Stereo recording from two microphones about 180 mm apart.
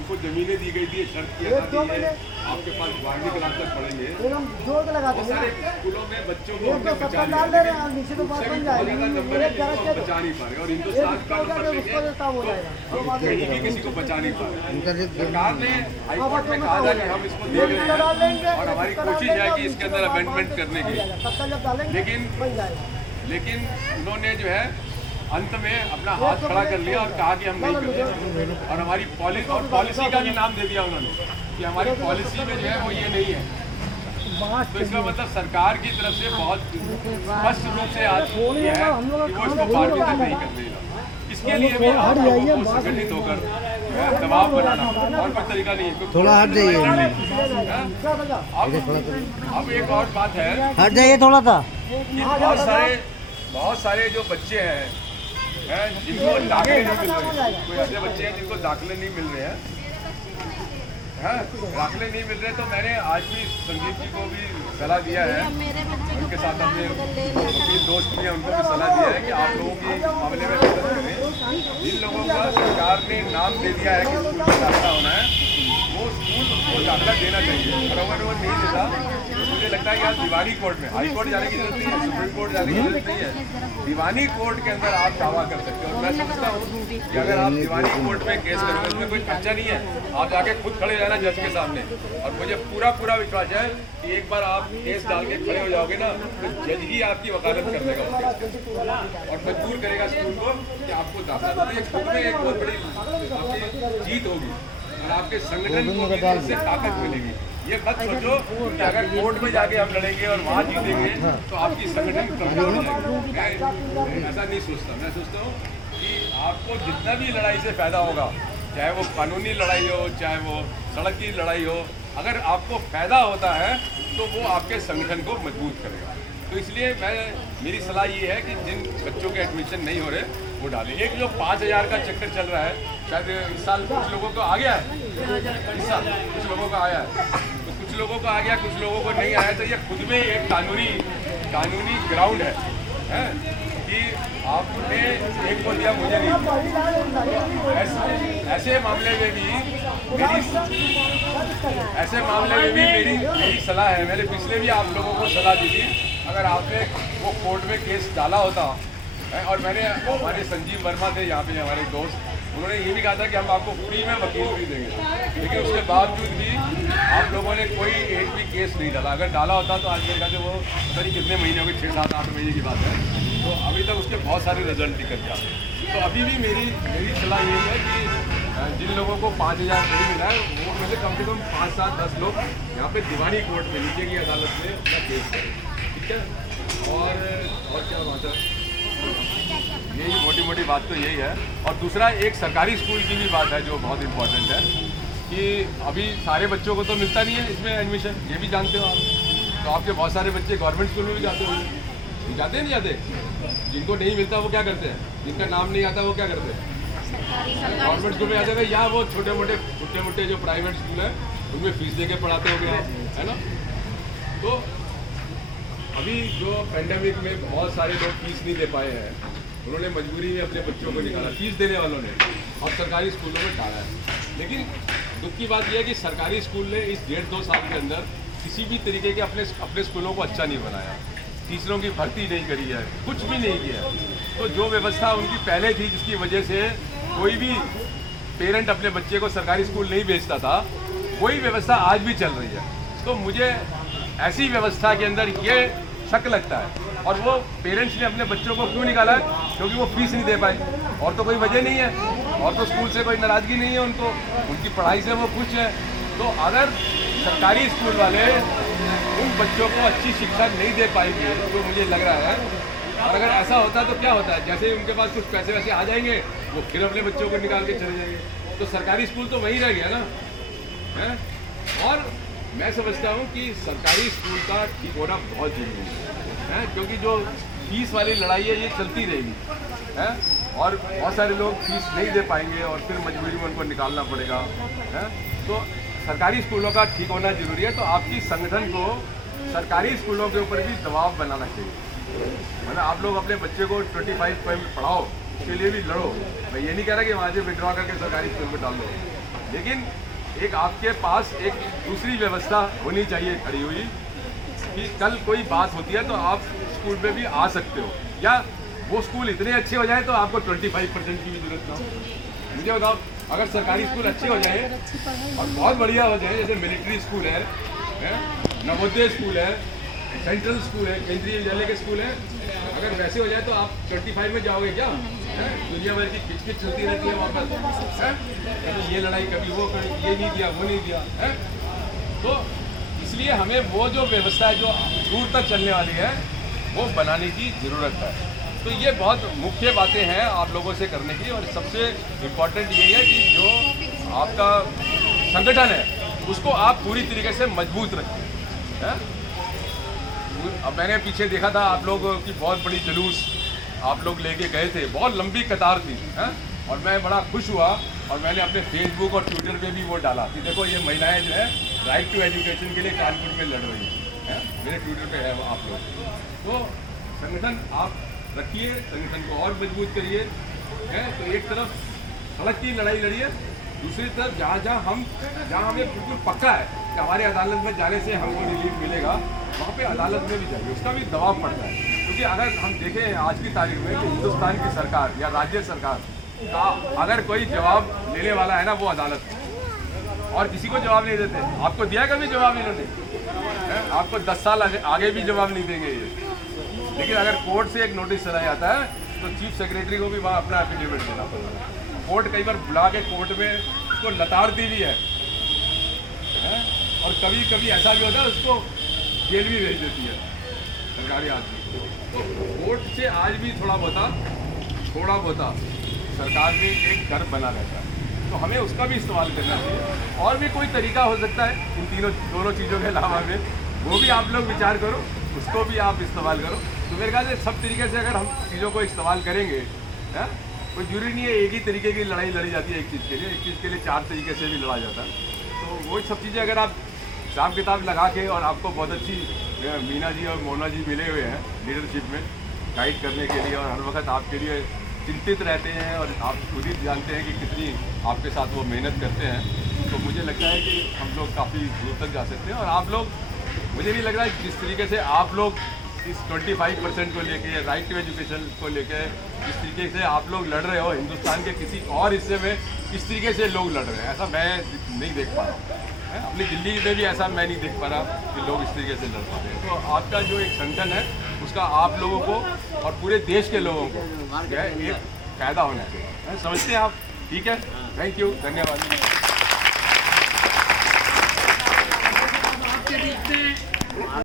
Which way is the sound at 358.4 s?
30° left (ahead or behind).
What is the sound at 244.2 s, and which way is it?
Speech, centre (ahead or behind).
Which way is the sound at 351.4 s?
5° left (ahead or behind).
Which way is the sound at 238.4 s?
10° right (ahead or behind).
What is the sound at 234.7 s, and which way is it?
Speech, 5° right (ahead or behind).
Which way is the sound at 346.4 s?
Centre (ahead or behind).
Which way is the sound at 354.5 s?
Centre (ahead or behind).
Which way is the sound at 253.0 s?
20° left (ahead or behind).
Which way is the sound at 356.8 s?
20° left (ahead or behind).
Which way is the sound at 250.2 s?
15° left (ahead or behind).